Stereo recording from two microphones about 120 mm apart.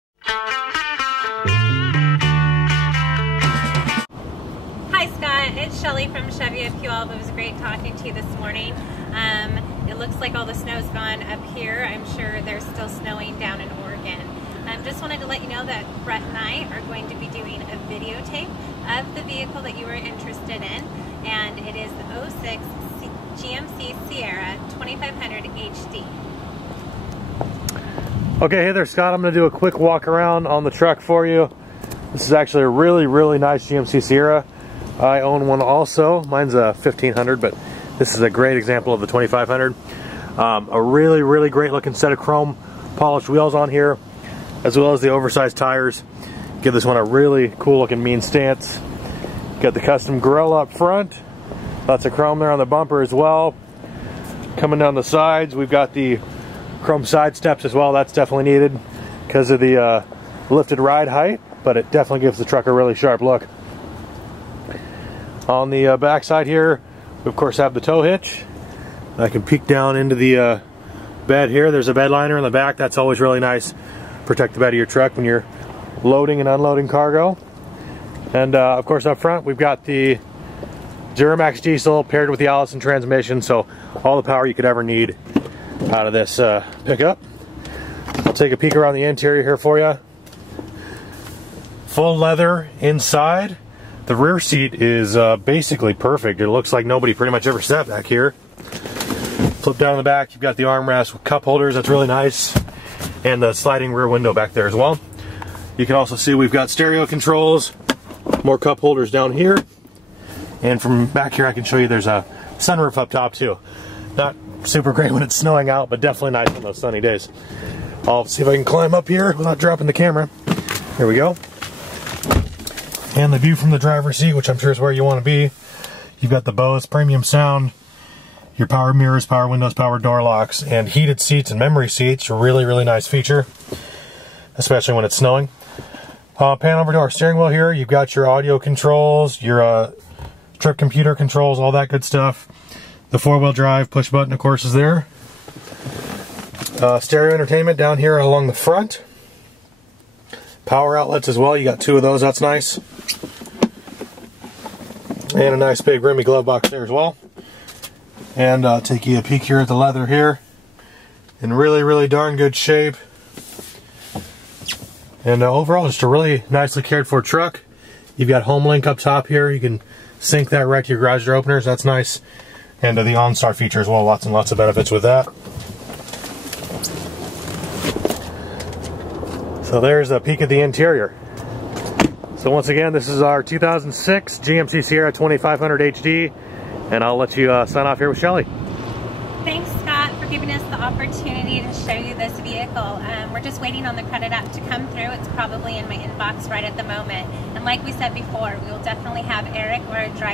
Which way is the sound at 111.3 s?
25° right (ahead or behind).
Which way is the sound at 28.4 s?
20° right (ahead or behind).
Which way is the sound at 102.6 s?
15° right (ahead or behind).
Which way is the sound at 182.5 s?
25° right (ahead or behind).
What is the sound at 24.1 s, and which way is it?
Speech, 5° right (ahead or behind).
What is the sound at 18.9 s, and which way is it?
Speech, 5° right (ahead or behind).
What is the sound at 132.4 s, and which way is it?
Speech, 5° right (ahead or behind).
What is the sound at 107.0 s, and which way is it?
Speech, 35° right (ahead or behind).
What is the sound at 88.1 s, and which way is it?
Door, 10° right (ahead or behind).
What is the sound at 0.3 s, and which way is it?
Music, centre (ahead or behind).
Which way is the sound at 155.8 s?
35° right (ahead or behind).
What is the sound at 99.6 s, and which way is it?
Speech, 35° right (ahead or behind).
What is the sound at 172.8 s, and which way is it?
Speech, 30° right (ahead or behind).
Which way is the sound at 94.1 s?
15° right (ahead or behind).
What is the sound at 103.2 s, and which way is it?
Speech, 10° right (ahead or behind).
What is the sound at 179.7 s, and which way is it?
Speech, 15° right (ahead or behind).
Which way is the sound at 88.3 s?
30° right (ahead or behind).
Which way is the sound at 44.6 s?
10° right (ahead or behind).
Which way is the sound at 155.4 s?
25° right (ahead or behind).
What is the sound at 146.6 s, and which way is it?
Speech, 20° right (ahead or behind).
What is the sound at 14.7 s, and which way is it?
Speech, 5° right (ahead or behind).